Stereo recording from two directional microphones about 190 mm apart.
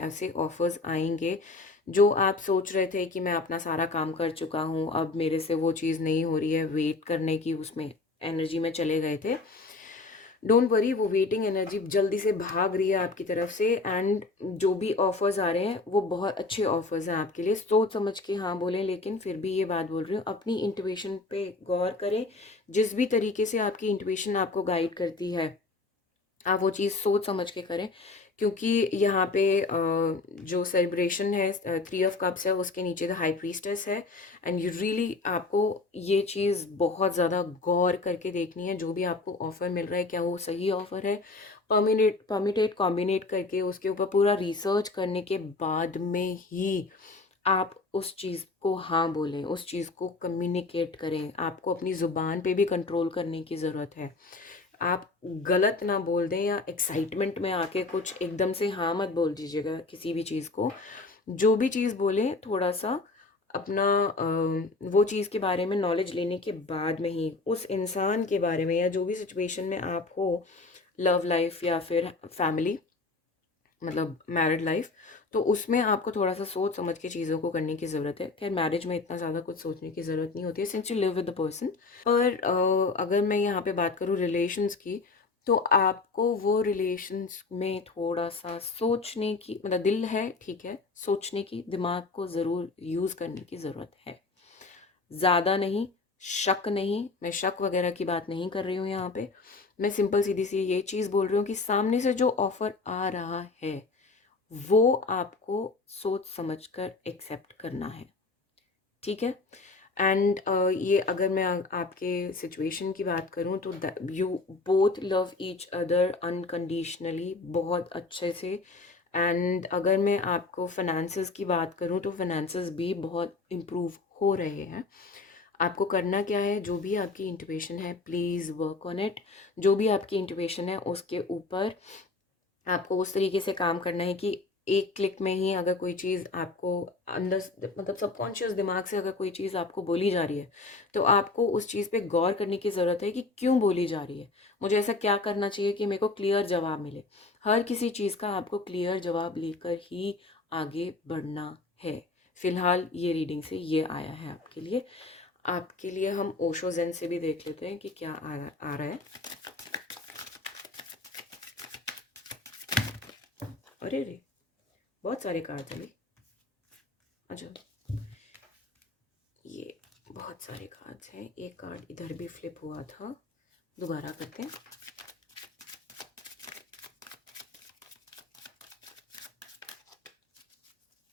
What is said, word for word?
ऐसे ऑफ़र्स आएंगे जो आप सोच रहे थे कि मैं अपना सारा काम कर चुका हूँ, अब मेरे से वो चीज़ नहीं हो रही है, वेट करने की उसमें एनर्जी में चले गए थे। डोंट वरी, वो वेटिंग एनर्जी जल्दी से भाग रही है आपकी तरफ से। एंड जो भी ऑफ़र्स आ रहे हैं वो बहुत अच्छे ऑफ़र्स हैं आपके लिए। सोच समझ के हाँ बोलें, लेकिन फिर भी ये बात बोल रही हूँ, अपनी इंट्यूशन पे गौर करें। जिस भी तरीके से आपकी इंट्यूशन आपको गाइड करती है, आप वो चीज़ सोच समझ के करें, क्योंकि यहाँ पे जो सेलिब्रेशन है थ्री ऑफ कप्स है, उसके नीचे द हाई प्रीस्टेस है। एंड यू रियली आपको ये चीज़ बहुत ज़्यादा गौर करके देखनी है। जो भी आपको ऑफ़र मिल रहा है, क्या वो सही ऑफ़र है, परमिनेट परमिटेट कॉम्बिनेट करके उसके ऊपर पूरा रिसर्च करने के बाद में ही आप उस चीज़ को हाँ बोलें, उस चीज़ को कम्युनिकेट करें। आपको अपनी ज़ुबान पे भी कंट्रोल करने की ज़रूरत है। आप गलत ना बोल दें या एक्साइटमेंट में आके कुछ एकदम से हाँ मत बोल दीजिएगा किसी भी चीज़ को। जो भी चीज़ बोलें, थोड़ा सा अपना वो चीज़ के बारे में नॉलेज लेने के बाद में ही, उस इंसान के बारे में या जो भी सिचुएशन में आप हो, लव लाइफ या फिर फैमिली मतलब मैरिड लाइफ, तो उसमें आपको थोड़ा सा सोच समझ के चीज़ों को करने की ज़रूरत है। खैर मैरिज में इतना ज़्यादा कुछ सोचने की ज़रूरत नहीं होती है, since you live with the person. पर uh, अगर मैं यहाँ पे बात करूँ रिलेशंस की, तो आपको वो रिलेशंस में थोड़ा सा सोचने की, मतलब दिल है ठीक है, सोचने की, दिमाग को ज़रूर यूज़ करने की ज़रूरत है। ज़्यादा नहीं, शक नहीं, मैं शक वगैरह की बात नहीं कर रही हूँ यहाँ पे। मैं सिंपल सीधी सी ये चीज़ बोल रही हूँ कि सामने से जो ऑफ़र आ रहा है वो आपको सोच समझकर एक्सेप्ट करना है, ठीक है। एंड uh, ये अगर मैं आपके सिचुएशन की बात करूँ तो you both love each other unconditionally, बहुत अच्छे से। एंड अगर मैं आपको फाइनेंसेस की बात करूँ तो फाइनेंसेस भी बहुत इम्प्रूव हो रहे हैं। आपको करना क्या है, जो भी आपकी इंट्यूशन है प्लीज़ वर्क ऑन इट। जो भी आपकी इंट्यूशन है उसके ऊपर आपको उस तरीके से काम करना है कि एक क्लिक में ही अगर कोई चीज़ आपको अंदर, मतलब सबकॉन्शियस दिमाग से अगर कोई चीज़ आपको बोली जा रही है, तो आपको उस चीज़ पे गौर करने की ज़रूरत है कि क्यों बोली जा रही है, मुझे ऐसा क्या करना चाहिए कि मेरे को क्लियर जवाब मिले। हर किसी चीज़ का आपको क्लियर जवाब लेकर ही आगे बढ़ना है। फ़िलहाल ये रीडिंग से ये आया है आपके लिए। आपके लिए हम ओशो ज़ेन से भी देख लेते हैं कि क्या आ रहा आ रहा है। अरे रे बहुत सारे कार्ड हैं। अच्छा, ये बहुत सारे कार्ड्स हैं। एक कार्ड इधर भी फ्लिप हुआ था, दोबारा करते हैं।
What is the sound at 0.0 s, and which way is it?
Speech, 40° left (ahead or behind).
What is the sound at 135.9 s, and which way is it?
Speech, 45° left (ahead or behind).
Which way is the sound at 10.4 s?
50° left (ahead or behind).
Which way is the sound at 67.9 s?
40° left (ahead or behind).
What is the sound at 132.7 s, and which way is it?
Speech, 40° left (ahead or behind).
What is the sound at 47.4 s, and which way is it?
Speech, 30° left (ahead or behind).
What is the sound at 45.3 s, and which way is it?
Speech, 35° left (ahead or behind).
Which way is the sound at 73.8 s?
40° left (ahead or behind).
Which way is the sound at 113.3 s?
50° left (ahead or behind).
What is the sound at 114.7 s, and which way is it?
Speech, 25° left (ahead or behind).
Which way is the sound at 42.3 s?
20° left (ahead or behind).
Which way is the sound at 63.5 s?
45° left (ahead or behind).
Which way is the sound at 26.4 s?
40° left (ahead or behind).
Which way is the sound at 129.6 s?
40° left (ahead or behind).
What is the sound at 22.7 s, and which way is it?
Speech, 40° left (ahead or behind).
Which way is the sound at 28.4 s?
45° left (ahead or behind).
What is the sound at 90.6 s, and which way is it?
Speech, 40° left (ahead or behind).